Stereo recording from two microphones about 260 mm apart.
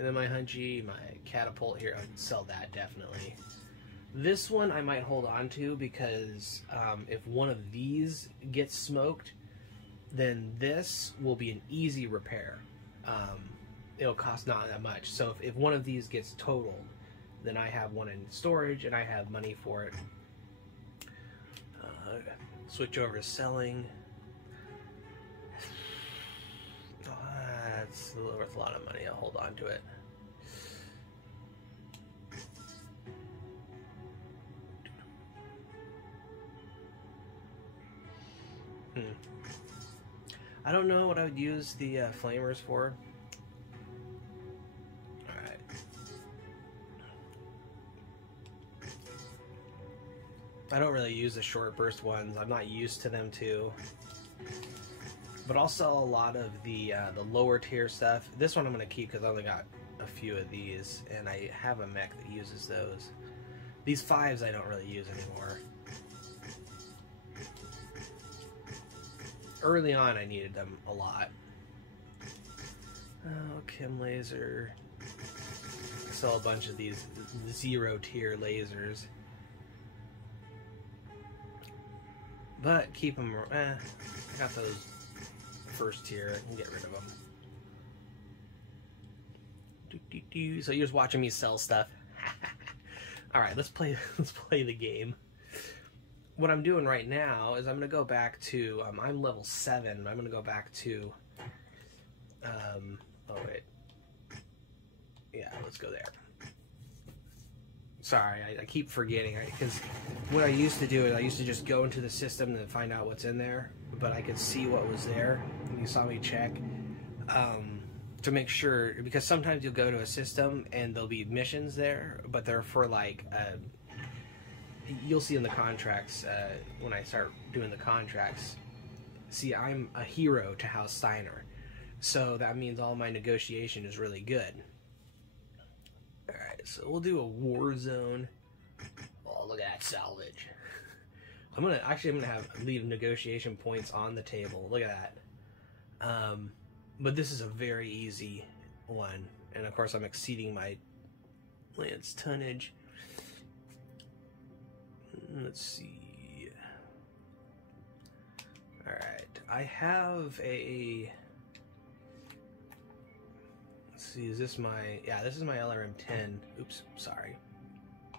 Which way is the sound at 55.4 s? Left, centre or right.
Left.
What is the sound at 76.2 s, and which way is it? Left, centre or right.
Speech, left.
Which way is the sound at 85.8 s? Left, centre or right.
Left.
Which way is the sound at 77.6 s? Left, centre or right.
Left.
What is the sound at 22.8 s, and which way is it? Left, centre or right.
Speech, left.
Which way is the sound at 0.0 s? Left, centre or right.
Left.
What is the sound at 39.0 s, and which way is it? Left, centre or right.
Music, left.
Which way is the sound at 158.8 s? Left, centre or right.
Left.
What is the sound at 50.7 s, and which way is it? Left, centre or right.
Speech, left.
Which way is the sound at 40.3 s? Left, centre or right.
Left.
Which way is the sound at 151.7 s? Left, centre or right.
Left.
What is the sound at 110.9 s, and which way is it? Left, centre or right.
A man's voice, left.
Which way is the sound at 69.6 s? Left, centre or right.
Left.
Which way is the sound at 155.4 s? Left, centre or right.
Left.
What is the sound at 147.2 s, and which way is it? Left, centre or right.
Speech, left.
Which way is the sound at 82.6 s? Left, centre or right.
Left.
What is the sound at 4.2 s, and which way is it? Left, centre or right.
Speech, left.